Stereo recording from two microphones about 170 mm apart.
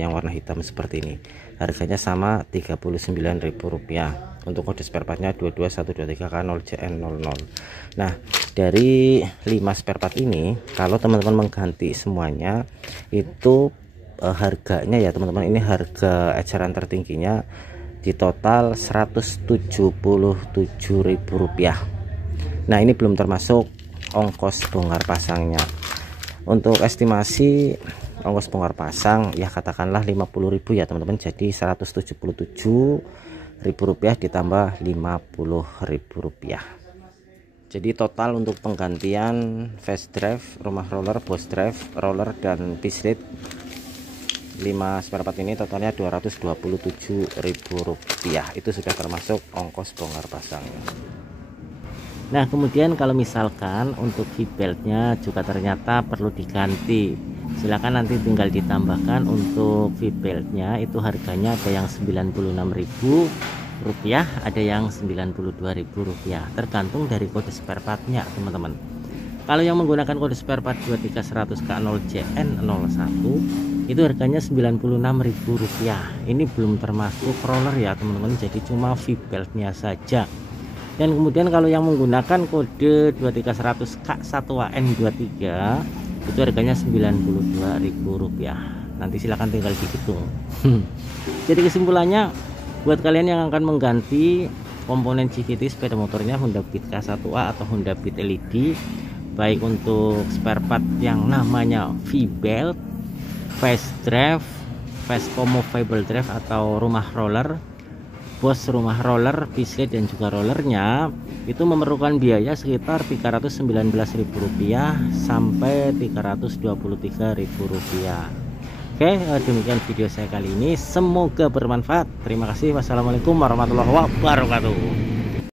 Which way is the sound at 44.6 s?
5° right (ahead or behind).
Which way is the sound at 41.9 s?
5° right (ahead or behind).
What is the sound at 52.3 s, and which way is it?
Speech, centre (ahead or behind).